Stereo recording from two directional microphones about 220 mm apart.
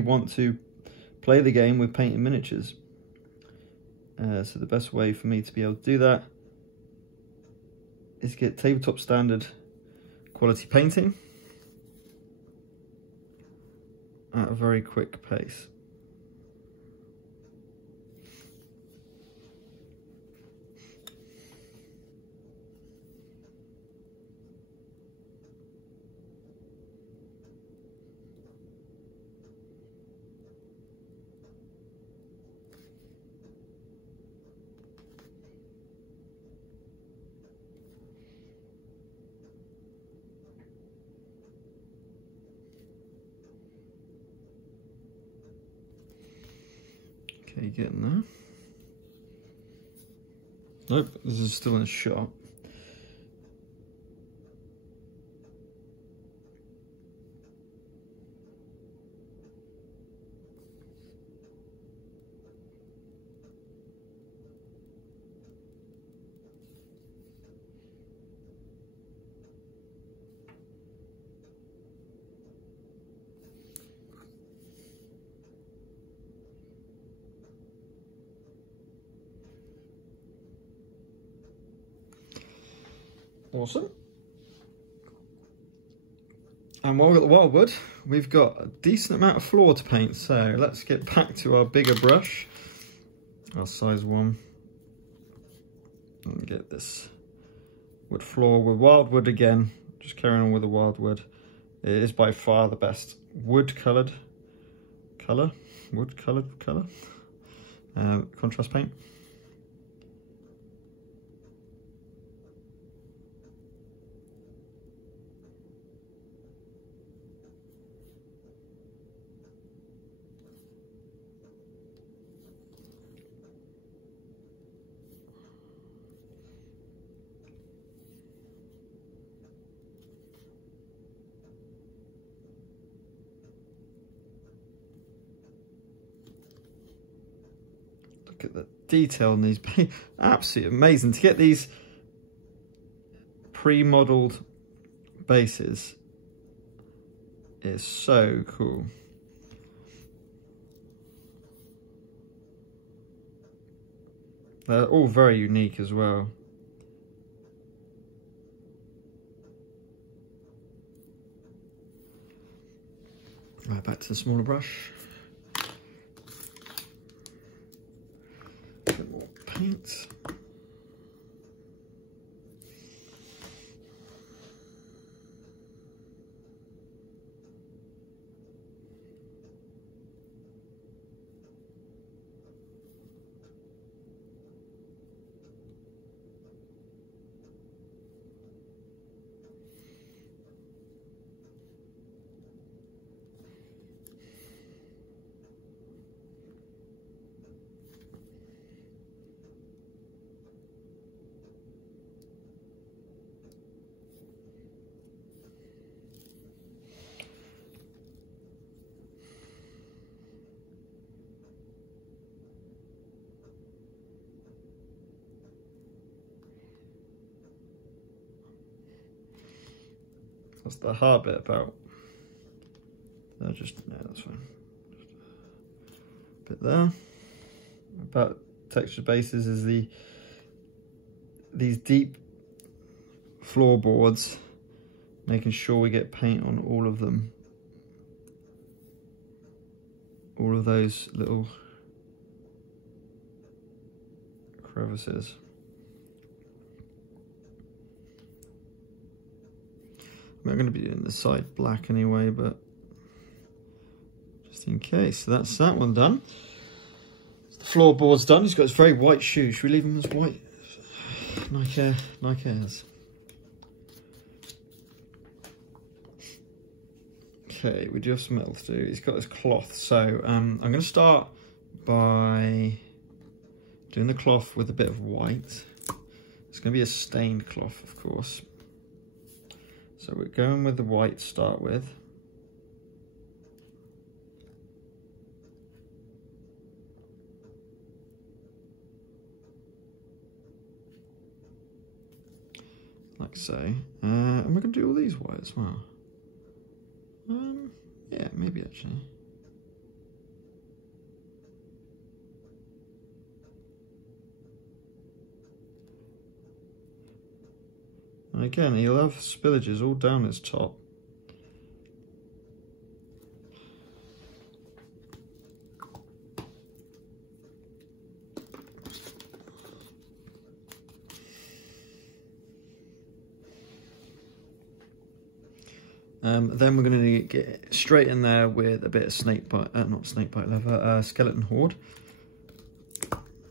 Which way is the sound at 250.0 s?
40° right (ahead or behind).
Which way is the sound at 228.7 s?
40° right (ahead or behind).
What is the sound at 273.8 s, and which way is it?
Speech, 40° right (ahead or behind).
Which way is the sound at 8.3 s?
40° right (ahead or behind).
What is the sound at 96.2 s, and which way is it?
Speech, 40° right (ahead or behind).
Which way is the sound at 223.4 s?
40° right (ahead or behind).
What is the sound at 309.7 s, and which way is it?
Speech, 40° right (ahead or behind).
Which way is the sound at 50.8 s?
30° right (ahead or behind).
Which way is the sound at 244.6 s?
35° right (ahead or behind).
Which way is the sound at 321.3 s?
35° right (ahead or behind).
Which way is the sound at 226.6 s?
40° right (ahead or behind).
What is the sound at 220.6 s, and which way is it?
Speech, 40° right (ahead or behind).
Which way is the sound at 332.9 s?
10° right (ahead or behind).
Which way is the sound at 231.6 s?
40° right (ahead or behind).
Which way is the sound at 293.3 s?
40° right (ahead or behind).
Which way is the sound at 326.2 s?
40° right (ahead or behind).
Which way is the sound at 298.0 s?
40° right (ahead or behind).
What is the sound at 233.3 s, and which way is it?
Speech, 40° right (ahead or behind).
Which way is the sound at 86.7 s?
35° right (ahead or behind).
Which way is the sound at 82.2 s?
40° right (ahead or behind).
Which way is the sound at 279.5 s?
40° right (ahead or behind).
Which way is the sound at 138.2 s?
40° right (ahead or behind).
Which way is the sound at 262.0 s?
35° right (ahead or behind).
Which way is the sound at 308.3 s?
35° right (ahead or behind).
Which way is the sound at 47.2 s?
45° right (ahead or behind).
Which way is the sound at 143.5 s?
40° right (ahead or behind).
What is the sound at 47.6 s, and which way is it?
Speech, 45° right (ahead or behind).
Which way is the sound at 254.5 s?
40° right (ahead or behind).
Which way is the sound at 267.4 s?
35° right (ahead or behind).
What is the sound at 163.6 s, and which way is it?
Speech, 40° right (ahead or behind).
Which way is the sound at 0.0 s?
40° right (ahead or behind).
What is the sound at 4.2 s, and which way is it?
Speech, 35° right (ahead or behind).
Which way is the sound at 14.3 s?
40° right (ahead or behind).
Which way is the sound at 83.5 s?
25° right (ahead or behind).